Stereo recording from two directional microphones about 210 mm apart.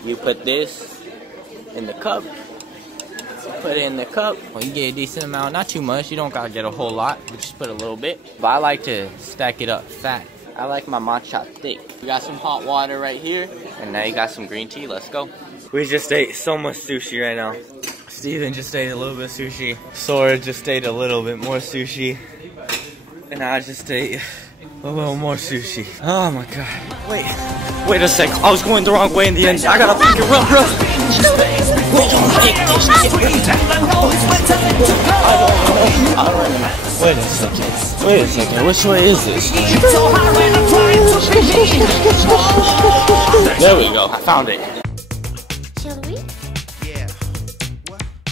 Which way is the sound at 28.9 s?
Centre (ahead or behind).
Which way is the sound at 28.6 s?
20° right (ahead or behind).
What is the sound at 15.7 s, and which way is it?
A man's voice, 10° right (ahead or behind).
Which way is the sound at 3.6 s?
15° right (ahead or behind).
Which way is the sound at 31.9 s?
35° right (ahead or behind).